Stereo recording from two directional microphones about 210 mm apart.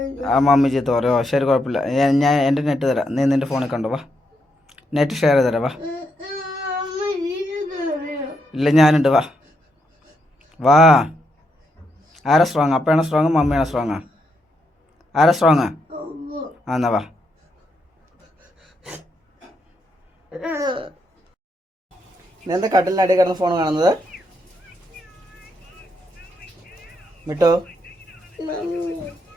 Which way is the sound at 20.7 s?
25° right (ahead or behind).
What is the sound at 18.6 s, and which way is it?
Gasp, 5° right (ahead or behind).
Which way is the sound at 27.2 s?
15° right (ahead or behind).